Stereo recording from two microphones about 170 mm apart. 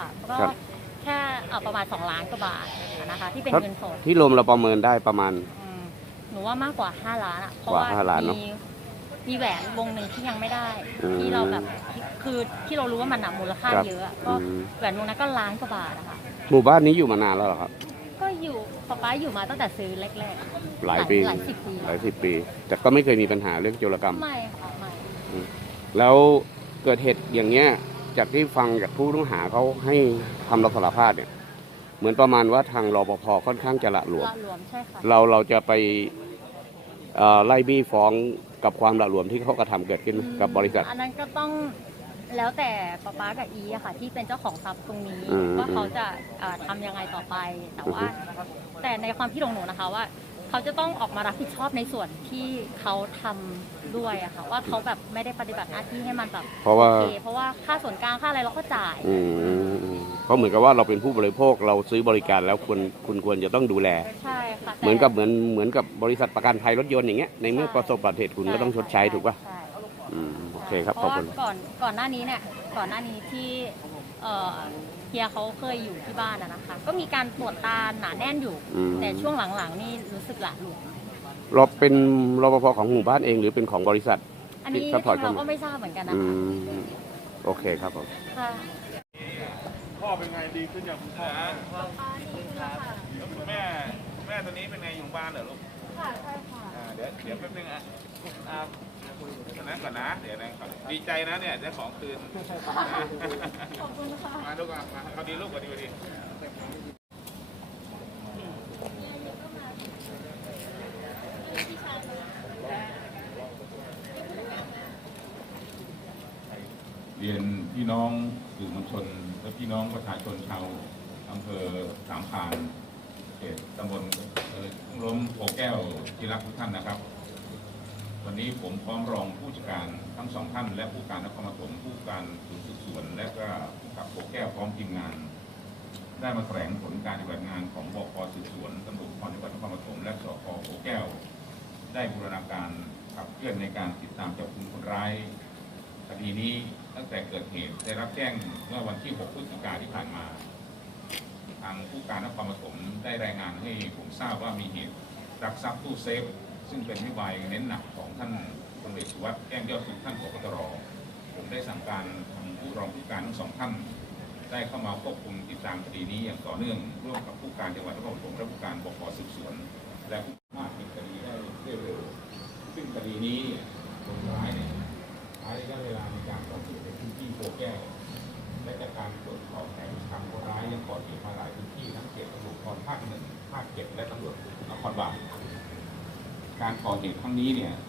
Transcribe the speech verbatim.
ก็แค่ประมาณสองล้านกว่าบาทนะคะที่เป็นเงินสดที่รวมเราประเมินได้ประมาณหนูว่ามากกว่าห้าล้านอ่ะเพราะว่ามีมีแหวนวงหนึ่งที่ยังไม่ได้ที่เราแบบคือที่เรารู้ว่ามันหนักมูลค่าเยอะก็แหวนวงนั้นก็ล้านกว่าบาทนะคะหมู่บ้านนี้อยู่มานานแล้วเหรอครับก็อยู่ป๊าป๊าอยู่มาตั้งแต่ซื้อแรกๆหลายปีหลายสิบปีหลายสิบปีแต่ก็ไม่เคยมีปัญหาเรื่องโจรกรรมไม่ค่ะไม่แล้วเกิดเหตุอย่างเงี้ยจากที่ฟังจากผู้ต้องหาเขาให้ทำรับสารภาพเนี่ยเหมือนประมาณว่าทางรปภค่อนข้างจะละหลวมใช่ค่ะเราเราจะไปไล่บี้ฟ้องกับความละหลวมที่เขากระทำเกิดขึ้นกับบริษัทอันนั้นก็ต้องแล้วแต่ป๊าป๊ากับอีอะค่ะที่เป็นเจ้าของทรัพย์ตรงนี้ว่าเขาจะทำยังไงต่อไปแต่ว่าแต่ในความคิดของหนูนะคะว่าเขาจะต้องออกมารับผิดชอบในส่วนที่เขาทำด้วยอะค่ะว่าเขาแบบไม่ได้ปฏิบัติหน้าที่ให้มันแบบเพราะว่าเพราะว่าค่าส่วนกลางค่าอะไรเราก็จ่ายเพราะเหมือนกับว่าเราเป็นผู้บริโภคเราซื้อบริการแล้วควรคุณควรจะต้องดูแลใช่ค่ะเหมือนกับเหมือนเหมือนกับบริษัทประกันภัยรถยนต์อย่างเงี้ยในเมื่อประสบอุบัติเหตุคุณก็ต้องชดใช้ถูกป่ะโอเคครับขอบคุณก่อนก่อนหน้านี้เนี่ยก่อนหน้านี้ที่เฮียเขาเคยอยู่ที่บ้านนะคะก็มีการตรวจตาหนาแน่นอยู่แต่ช่วงหลังๆนี่รู้สึกละหลวมเราเป็นรปภของหมู่บ้านเองหรือเป็นของบริษัทอันนี้เราก็ไม่ทราบเหมือนกันนะคะโอเคครับผมพ่อเป็นไงดีขึ้นอย่างคุณพ่อพ่อดีขึ้นแล้วค่ะแล้วคุณแม่แม่ตอนนี้เป็นไงอยู่บ้านเหรอลูกค่ะใช่ค่ะเดี๋ยวเดี๋ยวแป๊บนึงอ่ะอ่าคุยกันก่อนนะเดี๋ยวนะดีใจนะเนี่ยได้ของคืนขอบคุณค่ะมาลูกมาเอาดีลูกมาดีมาดีเรียนพี่น้องสื่อมวลชนและพี่น้องประชาชนชาวอำเภอสามพรานเขตตำบลทุ่งล้มโพแก้วที่รักทุกท่านนะครับวันนี้ผมพร้อมรองผู้จัดการทั้งสองท่านและผู้การนครปฐมผู้การศูนย์สืบสวนและก็กับโพแก้วพร้อมทีมงานได้มาแถลงผลการปฏิบัติงานของบก.สืบสวนตำรวจภูธรจังหวัดนครปฐมและสภ.โพแก้วได้บูรณาการขับเคลื่อนในการติดตามจับกุมคนร้ายคดีนี้ตั้งแต่เกิดเหตุได้รับแจ้งเมื่อวันที่หกพฤศจิกายนที่ผ่านมาทางผู้การนครปฐมได้รายงานให้ผมทราบว่ามีเหตุลักทรัพย์ตู้เซฟซึ่งเป็นนโยบายเน้นหนักของท่านพลเอกสุวัสดิ์แจ้งยอดสุขท่านผบ.ตร.ผมได้สั่งการทางผู้รองผู้การทั้งสองท่านได้เข้ามาควบคุมติดตามคดีนี้อย่างต่อเนื่องร่วมกับผู้การจังหวัดนครปฐมและผู้การบก.สืบสวนและผู้มากปิดคดีได้เร็วซึ่งคดีนี้คนร้ายเนี่ยใช้ระยะเวลาในการก่อเหตุในพื้นที่โพแก้วและจากการตรวจสอบแผนทางคนร้ายยังก่อเหตุมาหลายพื้นที่ทั้งเขตตำรวจภูธรภาคหนึ่งภาคเจ็ดและตำรวจนครบาลการก่อเหตุครั้งนี้เนี่ย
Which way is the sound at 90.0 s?
20° left (ahead or behind).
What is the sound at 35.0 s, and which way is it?
Speech, 30° right (ahead or behind).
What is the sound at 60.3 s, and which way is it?
Speech, 35° right (ahead or behind).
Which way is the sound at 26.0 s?
30° right (ahead or behind).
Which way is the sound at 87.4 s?
20° right (ahead or behind).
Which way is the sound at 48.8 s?
5° right (ahead or behind).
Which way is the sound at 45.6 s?
Centre (ahead or behind).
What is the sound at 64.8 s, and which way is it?
Speech, 30° right (ahead or behind).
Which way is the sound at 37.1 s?
30° right (ahead or behind).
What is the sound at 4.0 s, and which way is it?
Speech, 25° right (ahead or behind).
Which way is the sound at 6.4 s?
5° right (ahead or behind).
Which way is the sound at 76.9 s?
5° right (ahead or behind).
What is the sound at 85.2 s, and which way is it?
Speech, 10° right (ahead or behind).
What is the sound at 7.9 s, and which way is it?
Speech, 25° right (ahead or behind).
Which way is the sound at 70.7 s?
25° right (ahead or behind).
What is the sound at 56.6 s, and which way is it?
Speech, 30° right (ahead or behind).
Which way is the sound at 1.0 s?
5° right (ahead or behind).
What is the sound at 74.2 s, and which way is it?
Speech, centre (ahead or behind).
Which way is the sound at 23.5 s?
30° right (ahead or behind).